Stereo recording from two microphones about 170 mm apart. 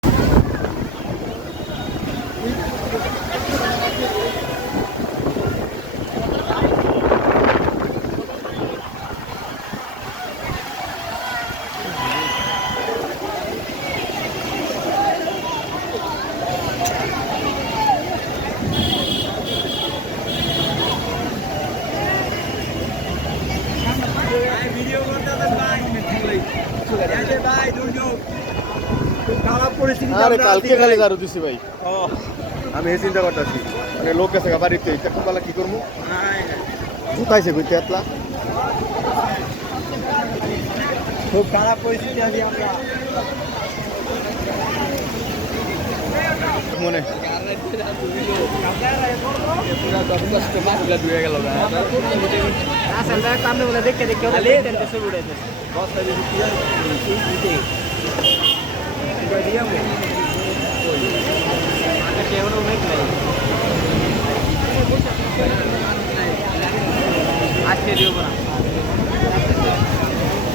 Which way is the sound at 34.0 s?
30° left (ahead or behind).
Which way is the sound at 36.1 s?
90° left.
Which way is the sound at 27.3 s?
90° left.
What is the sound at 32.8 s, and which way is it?
Speech, 15° left (ahead or behind).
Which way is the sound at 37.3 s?
20° left (ahead or behind).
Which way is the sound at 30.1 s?
30° left (ahead or behind).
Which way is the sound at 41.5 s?
55° left (ahead or behind).